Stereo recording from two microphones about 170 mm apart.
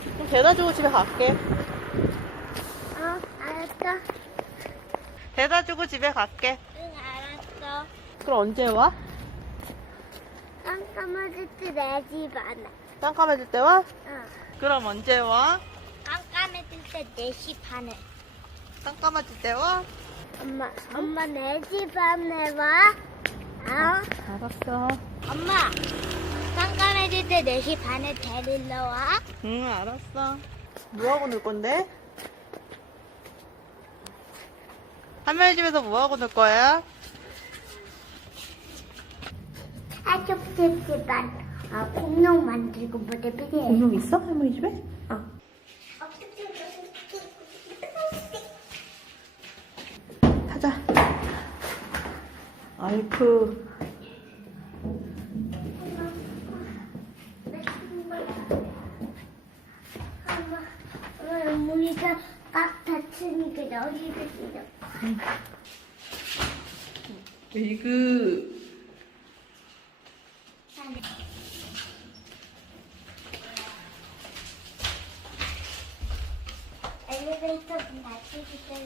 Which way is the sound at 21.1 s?
20° left (ahead or behind).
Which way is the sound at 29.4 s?
35° right (ahead or behind).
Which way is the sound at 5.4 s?
10° left (ahead or behind).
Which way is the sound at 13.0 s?
25° right (ahead or behind).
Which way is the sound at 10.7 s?
15° left (ahead or behind).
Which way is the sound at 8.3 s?
25° right (ahead or behind).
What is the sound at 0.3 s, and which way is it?
Speech, 30° right (ahead or behind).